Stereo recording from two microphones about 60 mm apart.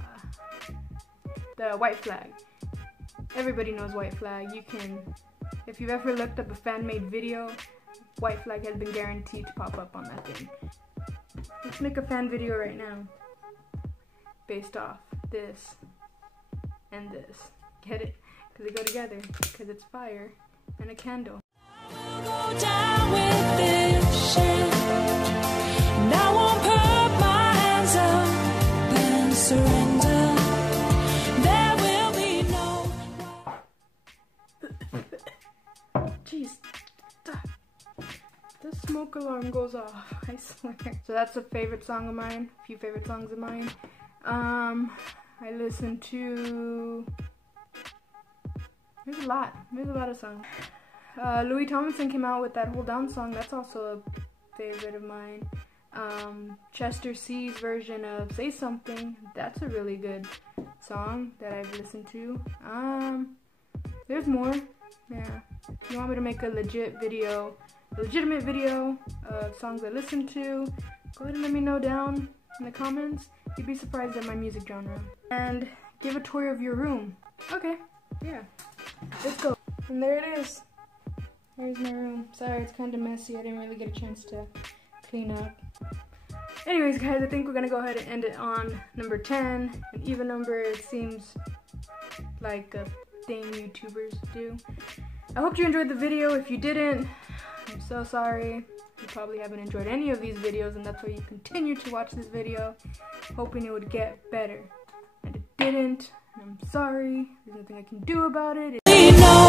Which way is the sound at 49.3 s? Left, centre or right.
Centre.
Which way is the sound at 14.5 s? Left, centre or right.
Left.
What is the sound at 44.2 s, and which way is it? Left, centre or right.
Music, left.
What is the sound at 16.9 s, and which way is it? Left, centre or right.
A woman's voice, centre.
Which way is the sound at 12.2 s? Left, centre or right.
Left.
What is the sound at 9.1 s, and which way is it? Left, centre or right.
Speech, left.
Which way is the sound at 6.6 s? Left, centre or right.
Centre.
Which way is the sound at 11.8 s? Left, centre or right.
Left.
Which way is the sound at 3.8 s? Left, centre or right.
Centre.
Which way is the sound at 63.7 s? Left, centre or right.
Centre.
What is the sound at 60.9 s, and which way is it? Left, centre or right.
Speech, left.